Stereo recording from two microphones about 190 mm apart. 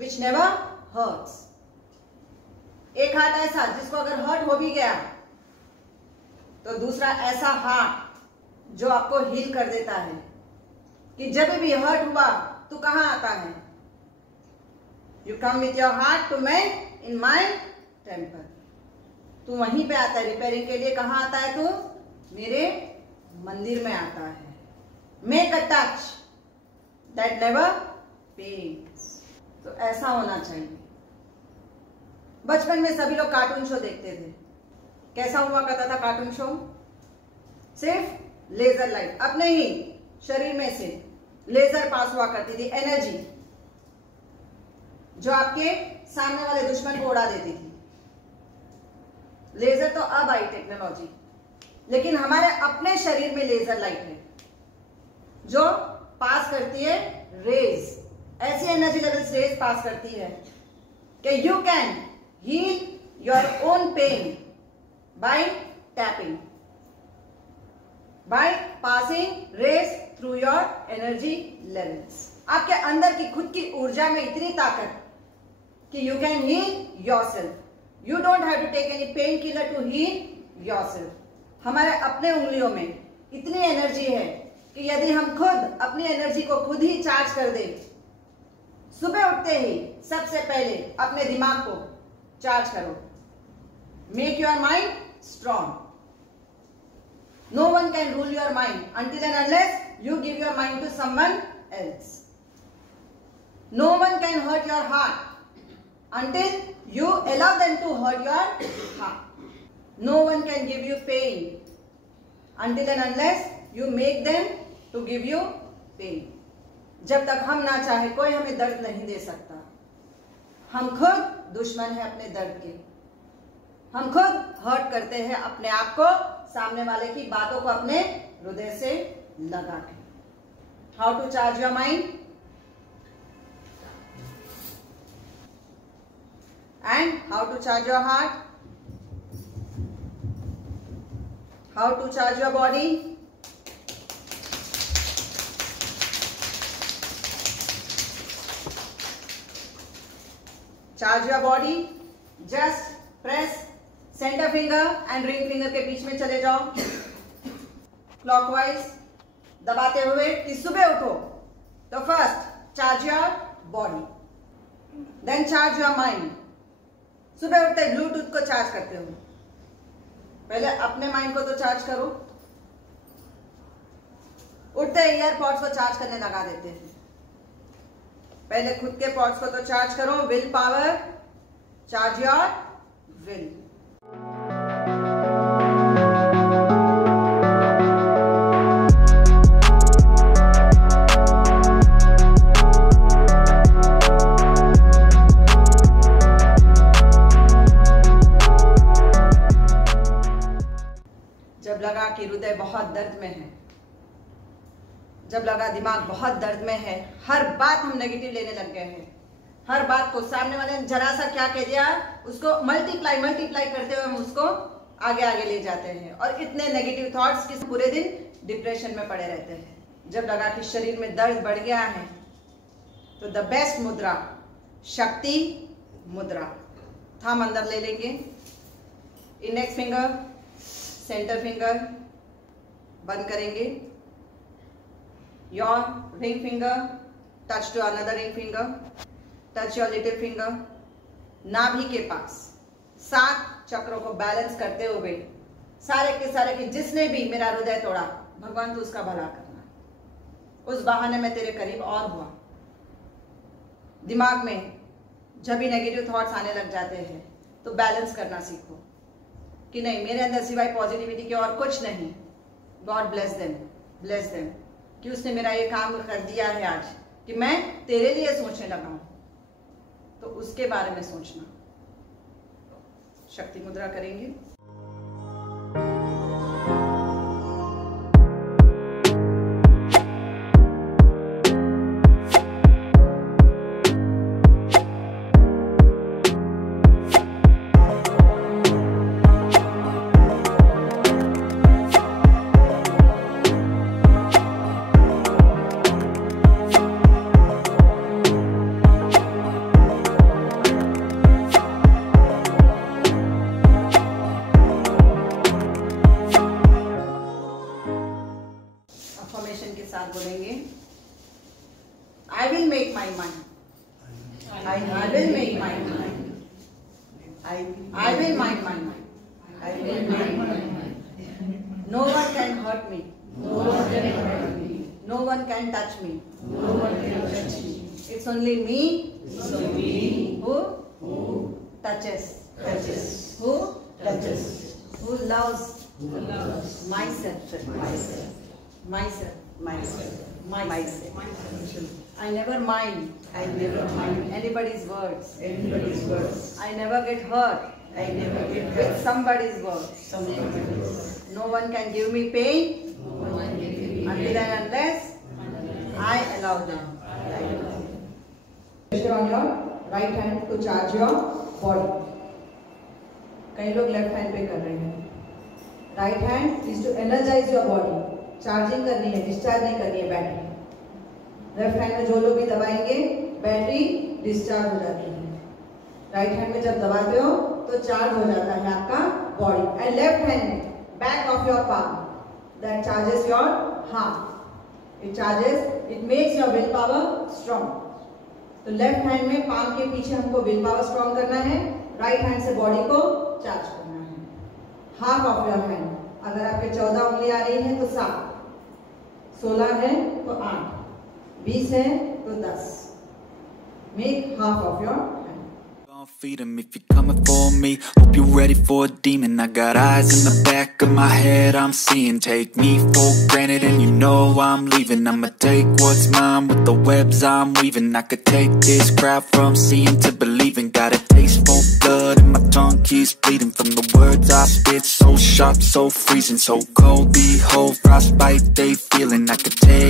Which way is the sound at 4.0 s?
15° right (ahead or behind).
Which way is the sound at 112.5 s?
15° right (ahead or behind).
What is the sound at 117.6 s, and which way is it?
A woman's voice, 10° right (ahead or behind).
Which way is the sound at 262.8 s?
5° right (ahead or behind).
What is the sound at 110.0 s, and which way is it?
A woman's voice, 10° right (ahead or behind).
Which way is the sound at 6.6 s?
15° right (ahead or behind).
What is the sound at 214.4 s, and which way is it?
Speech, centre (ahead or behind).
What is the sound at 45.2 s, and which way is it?
A woman's voice, 15° right (ahead or behind).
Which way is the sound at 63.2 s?
15° right (ahead or behind).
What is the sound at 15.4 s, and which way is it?
A woman's voice, 10° right (ahead or behind).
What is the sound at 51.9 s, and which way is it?
A woman's voice, 10° right (ahead or behind).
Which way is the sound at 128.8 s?
15° right (ahead or behind).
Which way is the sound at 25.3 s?
15° right (ahead or behind).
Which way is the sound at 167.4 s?
10° right (ahead or behind).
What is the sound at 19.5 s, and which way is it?
A woman's voice, 15° right (ahead or behind).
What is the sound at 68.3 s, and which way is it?
A woman's voice, 10° right (ahead or behind).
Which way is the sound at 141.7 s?
10° right (ahead or behind).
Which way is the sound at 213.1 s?
5° right (ahead or behind).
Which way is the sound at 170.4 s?
15° right (ahead or behind).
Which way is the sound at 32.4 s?
15° right (ahead or behind).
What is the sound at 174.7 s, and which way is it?
A man's voice, 15° right (ahead or behind).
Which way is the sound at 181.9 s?
10° right (ahead or behind).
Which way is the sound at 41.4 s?
10° right (ahead or behind).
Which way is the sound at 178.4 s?
10° right (ahead or behind).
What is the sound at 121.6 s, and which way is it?
A woman's voice, 15° right (ahead or behind).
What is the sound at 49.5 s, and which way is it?
A woman's voice, 15° right (ahead or behind).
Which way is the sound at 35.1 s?
10° right (ahead or behind).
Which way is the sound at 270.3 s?
5° right (ahead or behind).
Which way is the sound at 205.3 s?
Centre (ahead or behind).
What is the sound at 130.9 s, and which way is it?
A woman's voice, 15° right (ahead or behind).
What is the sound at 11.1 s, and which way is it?
A woman's voice, 15° right (ahead or behind).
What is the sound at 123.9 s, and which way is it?
A woman's voice, 10° right (ahead or behind).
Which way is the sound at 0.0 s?
15° right (ahead or behind).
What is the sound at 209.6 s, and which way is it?
Speech, 5° right (ahead or behind).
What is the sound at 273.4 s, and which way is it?
A woman's voice, centre (ahead or behind).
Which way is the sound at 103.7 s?
10° right (ahead or behind).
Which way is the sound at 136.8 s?
15° right (ahead or behind).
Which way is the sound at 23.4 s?
15° right (ahead or behind).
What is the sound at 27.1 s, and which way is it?
A woman's voice, 10° right (ahead or behind).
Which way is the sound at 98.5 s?
15° right (ahead or behind).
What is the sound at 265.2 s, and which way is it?
A woman's voice, 5° right (ahead or behind).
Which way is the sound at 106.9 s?
15° right (ahead or behind).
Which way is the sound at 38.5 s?
10° right (ahead or behind).